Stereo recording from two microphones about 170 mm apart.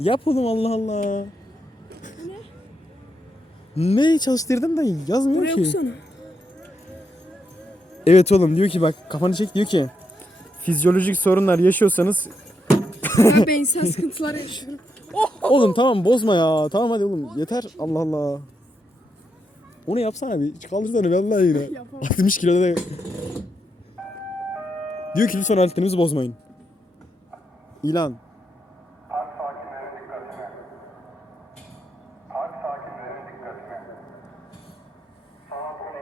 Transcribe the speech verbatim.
Yap oğlum, Allah Allah. Ne? Neyi çalıştırdım da yazmıyor buraya ki. Okusana. Evet oğlum, diyor ki bak kafanı çek, diyor ki fizyolojik sorunlar yaşıyorsanız ben beyinsel sıkıntılar yaşıyorum. Oğlum tamam bozma ya. Tamam hadi oğlum yeter. Allah Allah. Onu yapsana bir. Kaldırsana vallahi yine. altmış kiloda da. Diyor ki lütfen aletlerimizi bozmayın. İlan. Park sakinlerinin dikkatine. Park sakinlerinin dikkatine.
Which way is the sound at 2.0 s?
45° left (ahead or behind).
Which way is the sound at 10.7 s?
10° left (ahead or behind).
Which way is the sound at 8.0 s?
40° left (ahead or behind).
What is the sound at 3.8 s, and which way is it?
Speech, 35° left (ahead or behind).